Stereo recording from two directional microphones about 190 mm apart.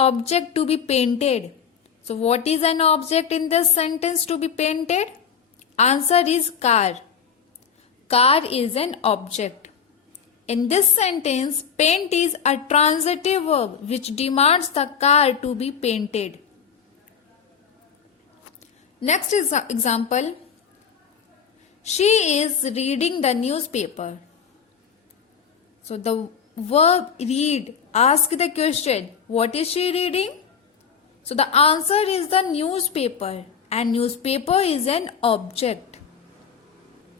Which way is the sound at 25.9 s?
35° left (ahead or behind).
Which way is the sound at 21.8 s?
35° left (ahead or behind).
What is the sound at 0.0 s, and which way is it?
A woman's voice, 35° left (ahead or behind).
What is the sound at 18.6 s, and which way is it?
A woman's voice, 35° left (ahead or behind).